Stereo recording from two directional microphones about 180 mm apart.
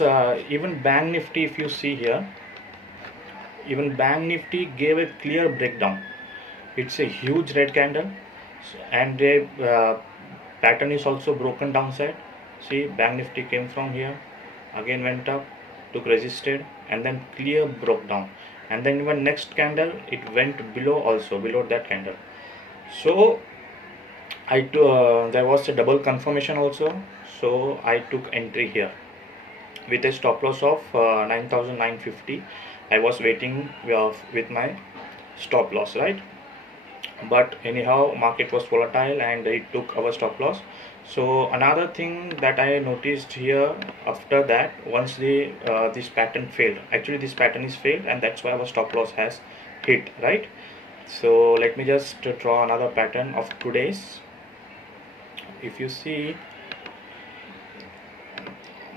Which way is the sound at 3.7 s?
45° right (ahead or behind).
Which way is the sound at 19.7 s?
45° right (ahead or behind).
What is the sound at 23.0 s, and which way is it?
Speech, 45° right (ahead or behind).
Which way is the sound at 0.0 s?
45° right (ahead or behind).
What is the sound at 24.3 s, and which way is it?
Speech, 45° right (ahead or behind).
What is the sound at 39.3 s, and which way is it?
Speech, 50° right (ahead or behind).